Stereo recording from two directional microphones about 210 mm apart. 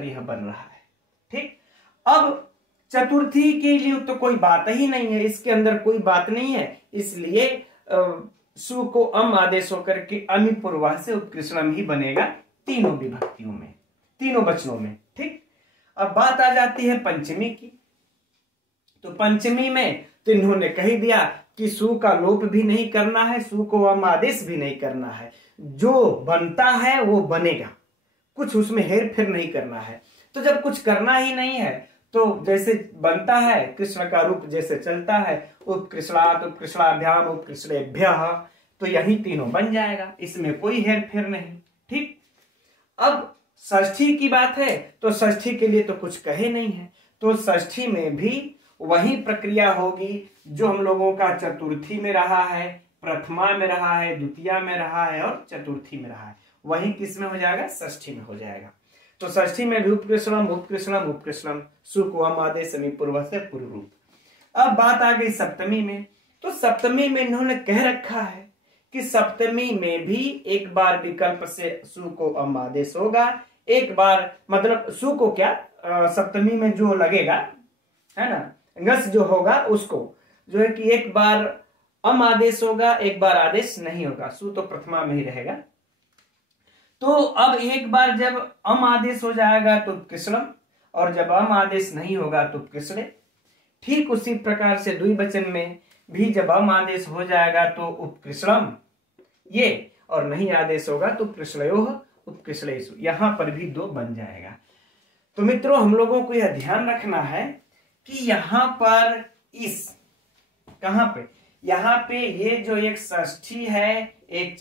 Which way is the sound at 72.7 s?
25° right (ahead or behind).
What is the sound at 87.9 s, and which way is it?
A man's voice, 15° right (ahead or behind).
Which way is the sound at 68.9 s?
25° right (ahead or behind).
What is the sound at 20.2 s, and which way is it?
Speech, 20° right (ahead or behind).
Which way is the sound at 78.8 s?
20° right (ahead or behind).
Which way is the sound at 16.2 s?
15° right (ahead or behind).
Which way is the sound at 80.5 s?
20° right (ahead or behind).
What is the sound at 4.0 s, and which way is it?
Speech, 20° right (ahead or behind).